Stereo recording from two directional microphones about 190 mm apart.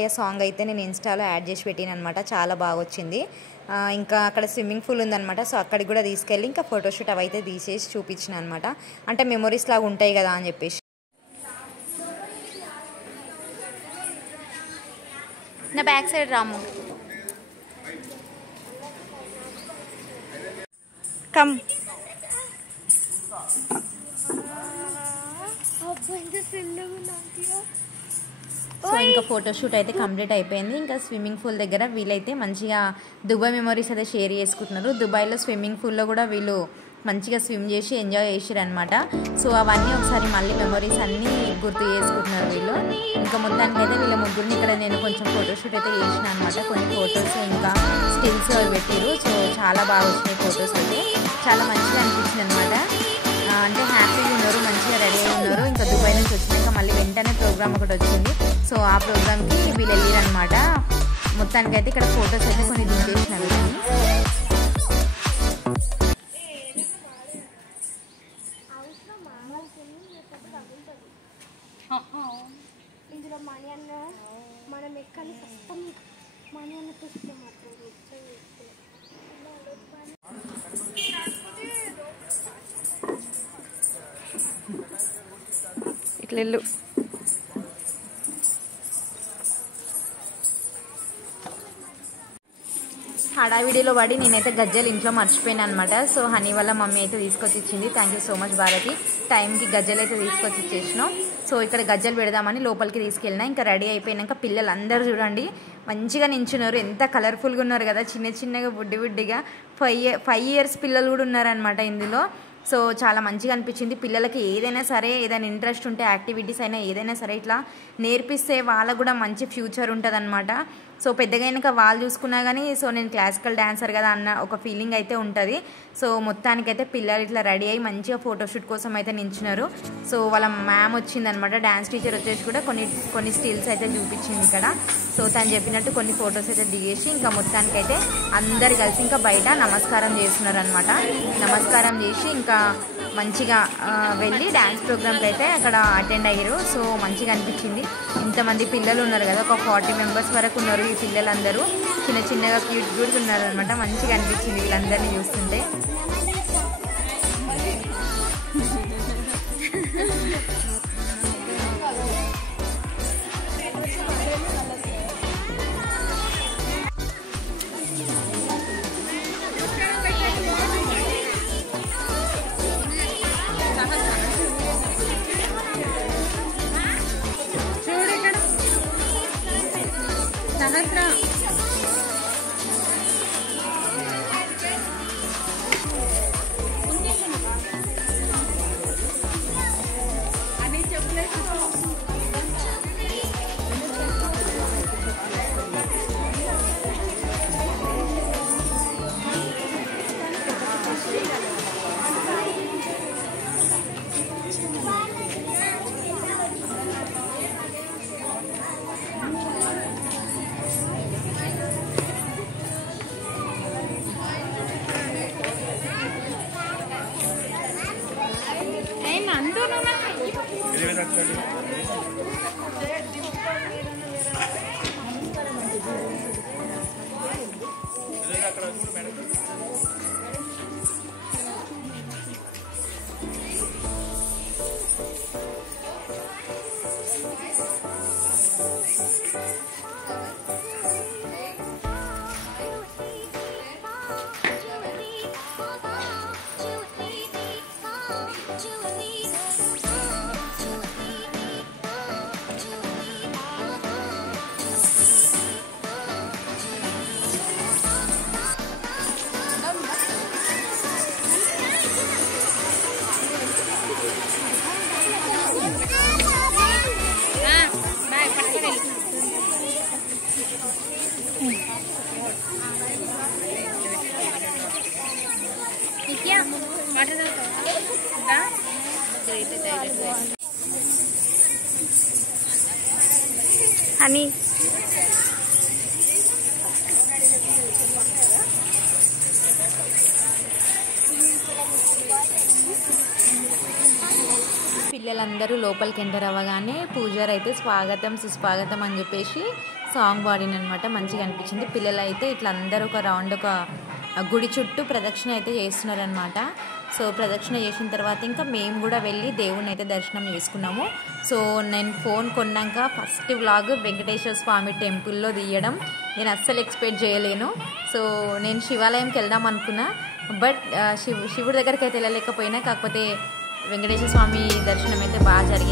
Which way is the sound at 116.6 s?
20° left (ahead or behind).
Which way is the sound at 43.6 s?
25° left (ahead or behind).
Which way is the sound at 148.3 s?
20° left (ahead or behind).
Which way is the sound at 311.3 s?
25° left (ahead or behind).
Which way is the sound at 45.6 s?
20° left (ahead or behind).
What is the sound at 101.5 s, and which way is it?
A woman's voice, 20° left (ahead or behind).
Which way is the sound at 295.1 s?
30° left (ahead or behind).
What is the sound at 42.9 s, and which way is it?
Music, centre (ahead or behind).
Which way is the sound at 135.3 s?
15° left (ahead or behind).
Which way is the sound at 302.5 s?
25° left (ahead or behind).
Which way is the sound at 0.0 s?
20° left (ahead or behind).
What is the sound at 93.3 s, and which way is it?
A woman's voice, 20° left (ahead or behind).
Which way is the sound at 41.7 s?
25° left (ahead or behind).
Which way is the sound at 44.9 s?
Centre (ahead or behind).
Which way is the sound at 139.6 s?
20° left (ahead or behind).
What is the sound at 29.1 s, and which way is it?
A woman's voice, 25° left (ahead or behind).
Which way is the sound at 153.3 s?
15° left (ahead or behind).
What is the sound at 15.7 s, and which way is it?
A woman's voice, 5° right (ahead or behind).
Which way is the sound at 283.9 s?
10° right (ahead or behind).